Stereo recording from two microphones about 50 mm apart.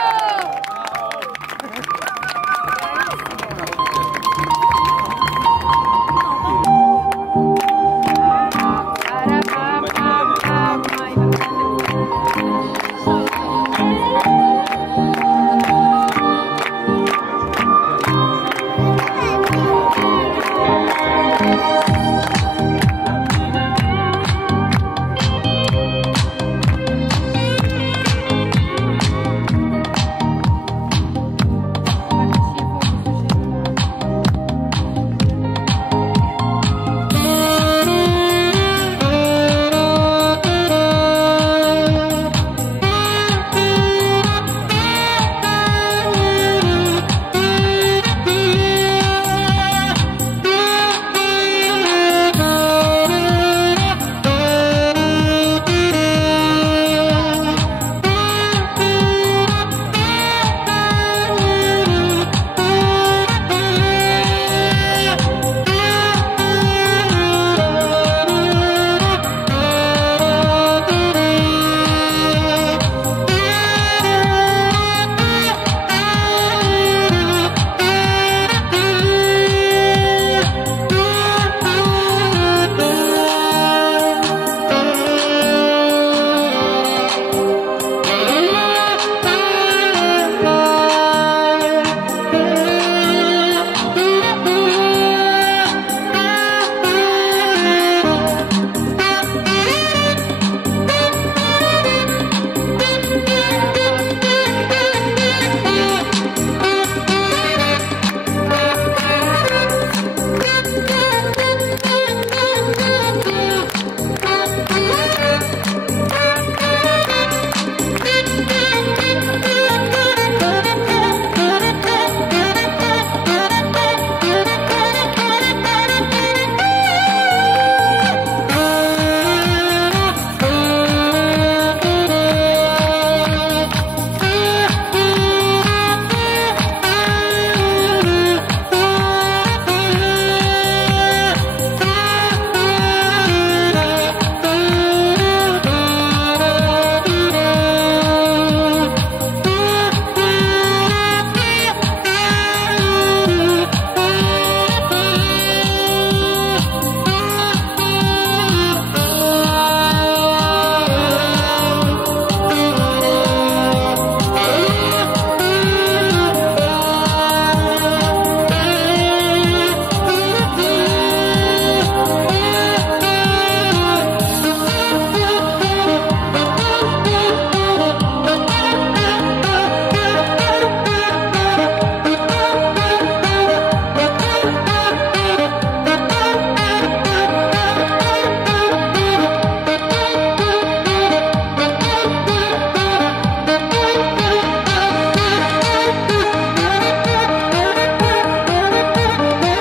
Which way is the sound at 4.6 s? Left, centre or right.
Right.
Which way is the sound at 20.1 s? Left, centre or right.
Right.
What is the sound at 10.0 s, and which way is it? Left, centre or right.
Music, right.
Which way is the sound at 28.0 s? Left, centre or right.
Centre.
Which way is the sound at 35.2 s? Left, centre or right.
Right.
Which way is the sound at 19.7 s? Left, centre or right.
Right.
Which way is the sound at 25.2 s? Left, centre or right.
Centre.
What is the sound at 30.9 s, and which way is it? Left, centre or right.
Music, right.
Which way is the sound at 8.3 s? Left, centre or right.
Right.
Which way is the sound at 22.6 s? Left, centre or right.
Right.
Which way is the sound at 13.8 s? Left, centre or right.
Right.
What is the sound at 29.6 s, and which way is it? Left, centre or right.
Music, centre.